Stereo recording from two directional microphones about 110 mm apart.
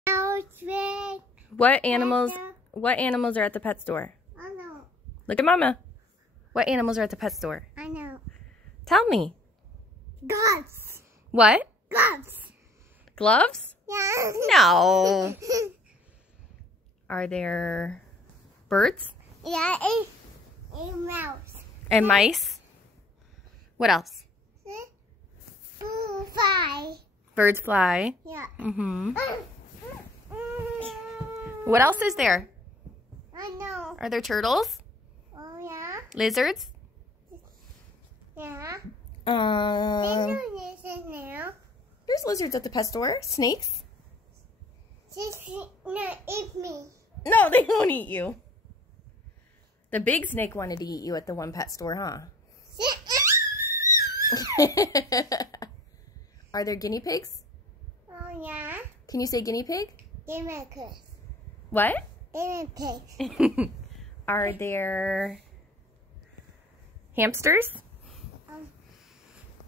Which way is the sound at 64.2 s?
15° left (ahead or behind).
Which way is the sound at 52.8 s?
40° right (ahead or behind).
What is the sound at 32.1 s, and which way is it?
Speech, centre (ahead or behind).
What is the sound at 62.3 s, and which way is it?
A woman's voice, 25° right (ahead or behind).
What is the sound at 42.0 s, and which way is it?
A woman's voice, 30° left (ahead or behind).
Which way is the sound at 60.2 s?
25° right (ahead or behind).